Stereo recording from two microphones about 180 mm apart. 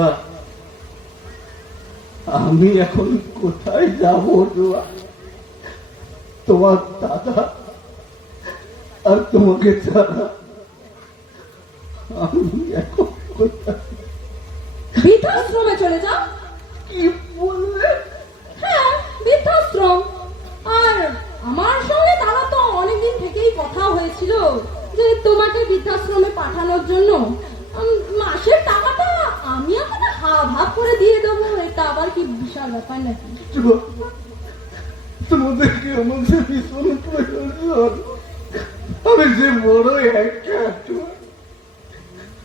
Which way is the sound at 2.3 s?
25° left (ahead or behind).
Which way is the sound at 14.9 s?
25° left (ahead or behind).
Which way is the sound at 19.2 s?
25° left (ahead or behind).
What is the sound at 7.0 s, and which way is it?
Speech, 25° left (ahead or behind).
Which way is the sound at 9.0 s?
25° left (ahead or behind).